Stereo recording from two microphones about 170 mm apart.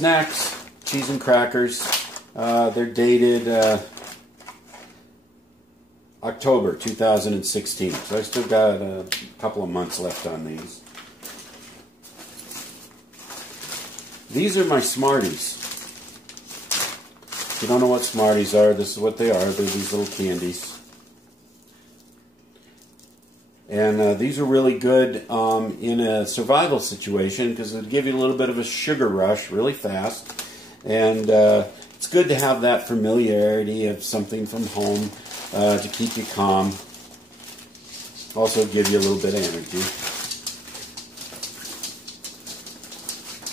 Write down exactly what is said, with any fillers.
snacks, cheese and crackers. Uh, they're dated uh, October two thousand sixteen, so I still got a couple of months left on these. These are my Smarties. If you don't know what Smarties are, this is what they are. They're these little candies. And uh, these are really good um, in a survival situation because it'll give you a little bit of a sugar rush really fast. And uh, it's good to have that familiarity of something from home uh, to keep you calm. Also give you a little bit of energy.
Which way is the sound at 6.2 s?
20° left (ahead or behind).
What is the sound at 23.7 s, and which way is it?
Speech, 20° left (ahead or behind).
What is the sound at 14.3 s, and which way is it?
Speech, 20° left (ahead or behind).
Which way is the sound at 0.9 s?
20° left (ahead or behind).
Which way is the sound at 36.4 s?
25° left (ahead or behind).